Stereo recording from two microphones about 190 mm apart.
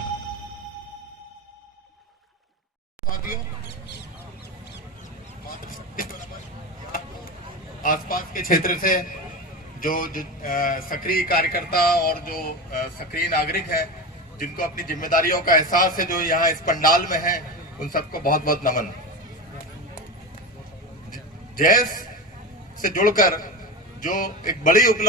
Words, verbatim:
आसपास के क्षेत्र से जो, जो सक्रिय कार्यकर्ता और जो सक्रिय नागरिक हैं, जिनको अपनी जिम्मेदारियों का एहसास है, जो यहाँ इस पंडाल में हैं, उन सबको बहुत बहुत नमन। जैस से जुड़कर जो एक बड़ी उपलब्धि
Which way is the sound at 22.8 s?
45° left (ahead or behind).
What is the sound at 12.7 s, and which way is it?
A man's voice, 50° left (ahead or behind).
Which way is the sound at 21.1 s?
45° left (ahead or behind).